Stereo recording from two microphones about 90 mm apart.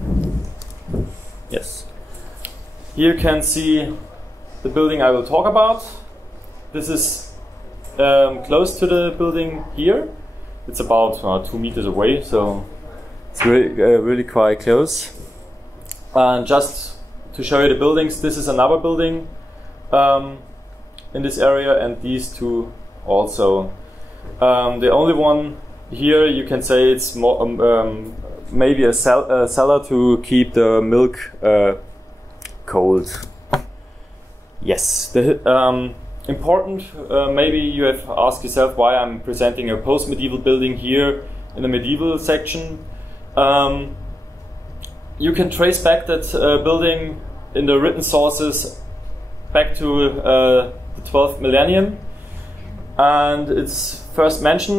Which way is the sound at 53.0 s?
20° right (ahead or behind).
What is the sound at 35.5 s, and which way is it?
Speech, 15° right (ahead or behind).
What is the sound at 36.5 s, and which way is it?
Speech, 20° right (ahead or behind).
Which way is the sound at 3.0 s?
20° right (ahead or behind).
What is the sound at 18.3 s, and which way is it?
Speech, 20° right (ahead or behind).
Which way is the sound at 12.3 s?
10° right (ahead or behind).